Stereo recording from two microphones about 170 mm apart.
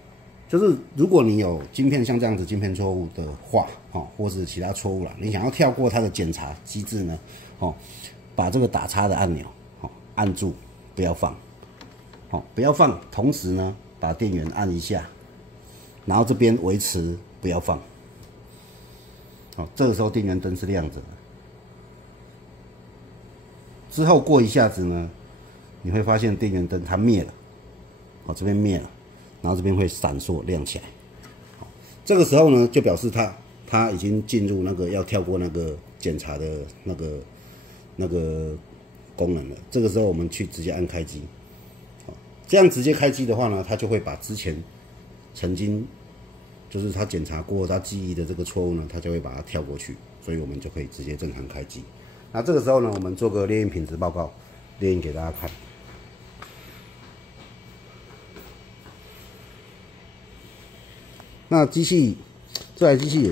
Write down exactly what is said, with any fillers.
就是如果你有晶片像这样子晶片错误的话，哦，或是其他错误啦，你想要跳过它的检查机制呢，哦，把这个打叉的按钮，哦，按住，不要放，哦，不要放，同时呢，把电源按一下，然后这边维持不要放，哦，这个时候电源灯是亮着的。之后过一下子呢，你会发现电源灯它灭了，哦，这边灭了。然后这边会闪烁亮起来，这个时候呢，就表示它它已经进入那个要跳过那个检查的那个那个功能了。这个时候我们去直接按开机，这样直接开机的话呢，它就会把之前曾经就是它检查过它记忆的这个错误呢，它就会把它跳过去，所以我们就可以直接正常开机。那这个时候呢，我们做个列印品质报告，列印给大家看。那机器，这台机器也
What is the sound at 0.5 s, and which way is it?
A man's voice, 5° right (ahead or behind).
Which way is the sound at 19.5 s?
55° right (ahead or behind).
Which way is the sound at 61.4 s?
25° left (ahead or behind).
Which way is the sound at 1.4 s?
60° right (ahead or behind).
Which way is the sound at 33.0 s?
55° right (ahead or behind).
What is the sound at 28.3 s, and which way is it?
Speech, 60° right (ahead or behind).